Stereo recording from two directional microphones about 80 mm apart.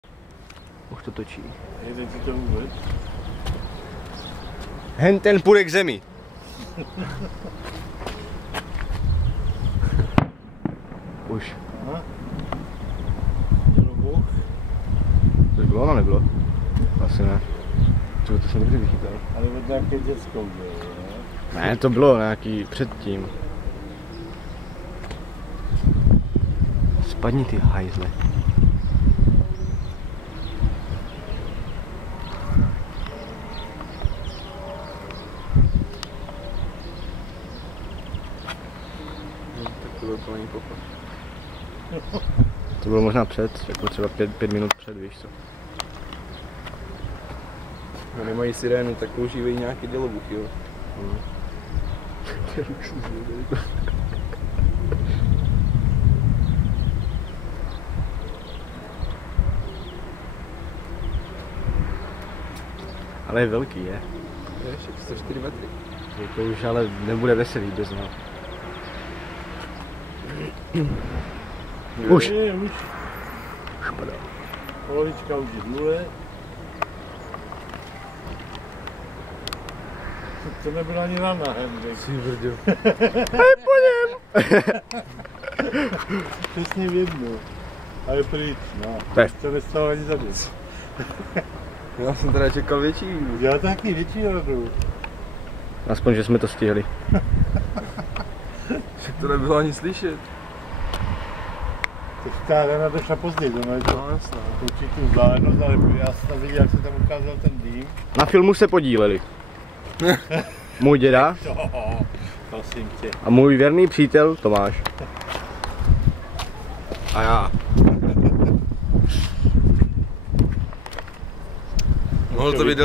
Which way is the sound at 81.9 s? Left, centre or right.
Right.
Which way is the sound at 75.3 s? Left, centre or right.
Right.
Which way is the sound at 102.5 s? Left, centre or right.
Right.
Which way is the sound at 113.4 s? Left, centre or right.
Right.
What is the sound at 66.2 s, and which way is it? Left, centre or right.
Speech, centre.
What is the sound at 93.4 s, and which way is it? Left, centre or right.
Speech, right.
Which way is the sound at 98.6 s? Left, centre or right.
Right.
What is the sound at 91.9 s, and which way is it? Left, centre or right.
Speech, right.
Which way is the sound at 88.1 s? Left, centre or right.
Right.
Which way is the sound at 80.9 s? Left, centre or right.
Right.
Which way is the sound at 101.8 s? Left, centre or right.
Left.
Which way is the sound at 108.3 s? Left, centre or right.
Centre.